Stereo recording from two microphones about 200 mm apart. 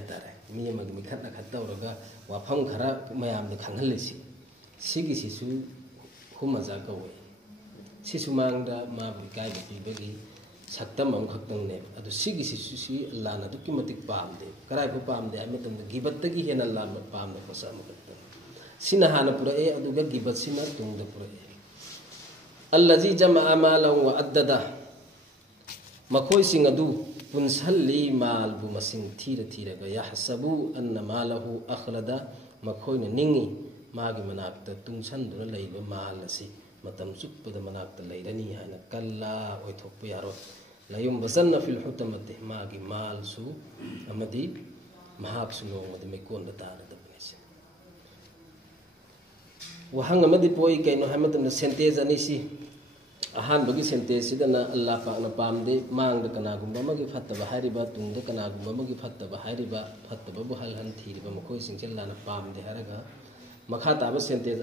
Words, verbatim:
तारे मी अमग मिखत नखत तौरगा वाफम खरा मयाम द खंगहलसी सिगी सिसु हुमजा गवे सिसु मांगदा मा बिकाय बिबगी सक्तम अम खक्तंग ने अदु सिगी सिसु सि अल्लाह न दुकी मतिक पामदे कराय को पामदे अमेतम द गिबतगी हेन अल्लाह पामद पसा मखत सिना हाना पुरा ए अदुगा गिबत सिना तुंग द पुरा अल्लाजी जमा मालन व अद्ददा मखोय सिंग अदु पुनसल्ली माल बु मसिंग थीर थीरगा यहसबु अन्न मालहु अखलदा मखोयन निंगी मागी मनाक्त तुंगसंदुना लैबा माल असि मतम चुप्पदा मनाक्त लैरनी हाना कल्ला ओइथोप यारो लयुम बजन्ना फिल हुतमते मागी माल सु अमदी महाक्सु नोंगद मेकोन तारदा बनेसे वहंग अमदी पोई कैनो हमदन सेंटेज अनिसी अहान बगी सेंटेज सिदना अल्लाह पाकना पामदे मांगद कनागुम बमगी फत्तबा हारिबा तुंगद कनागुम बमगी फत्तबा हारिबा फत्तबा बु हल हन थीरिबा मखोय सिंगसे लाना पामदे हरगा मखा ताबा सेंटेज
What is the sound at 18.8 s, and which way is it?
A man's voice, 35° right (ahead or behind).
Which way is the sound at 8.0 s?
30° right (ahead or behind).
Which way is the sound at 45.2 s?
35° right (ahead or behind).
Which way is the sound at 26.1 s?
35° right (ahead or behind).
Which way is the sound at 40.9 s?
35° right (ahead or behind).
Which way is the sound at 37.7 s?
35° right (ahead or behind).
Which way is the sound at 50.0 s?
35° right (ahead or behind).